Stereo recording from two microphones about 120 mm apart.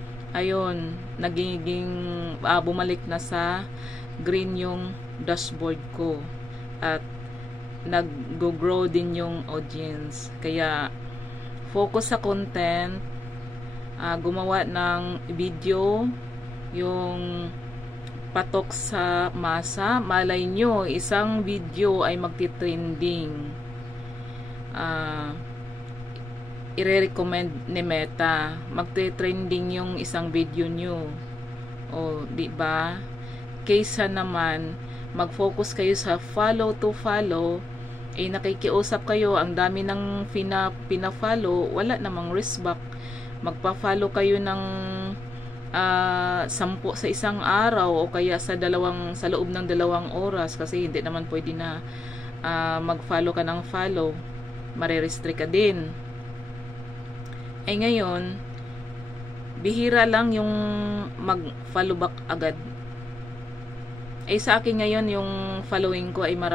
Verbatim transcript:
ayun, nagiging uh, bumalik na sa green yung dashboard ko at nag-grow din yung audience. Kaya focus sa content, uh, gumawa ng video yung patok sa masa. Malay nyo, isang video ay magti-trending. Uh, i-recommend ni Meta, magte-trending yung isang video nyo. O, di ba? Kaysa naman mag-focus kayo sa follow to follow, eh nakikiusap kayo, ang dami ng pina, pina-follow, wala namang resback. Magpa-follow kayo ng uh, sampu sa isang araw o kaya sa dalawang sa loob ng dalawang oras, kasi hindi naman pwede na uh, mag-follow ka ng follow, mare-restrict ka din. Eh ngayon, bihira lang yung mag-follow back agad. Eh sa akin ngayon, yung following ko ay marami.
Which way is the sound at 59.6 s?
5° right (ahead or behind).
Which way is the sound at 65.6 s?
5° right (ahead or behind).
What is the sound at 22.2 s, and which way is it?
Speech, 10° right (ahead or behind).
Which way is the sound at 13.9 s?
10° right (ahead or behind).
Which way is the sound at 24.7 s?
5° right (ahead or behind).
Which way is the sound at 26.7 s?
5° right (ahead or behind).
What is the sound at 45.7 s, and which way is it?
Speech, 10° right (ahead or behind).